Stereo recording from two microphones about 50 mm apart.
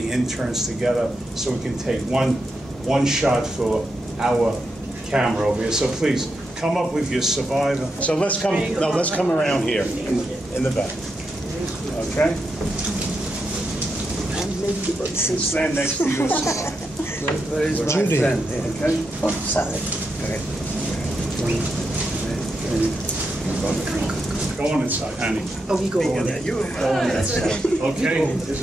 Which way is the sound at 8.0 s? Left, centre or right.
Left.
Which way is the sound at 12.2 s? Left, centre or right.
Left.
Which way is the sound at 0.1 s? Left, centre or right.
Centre.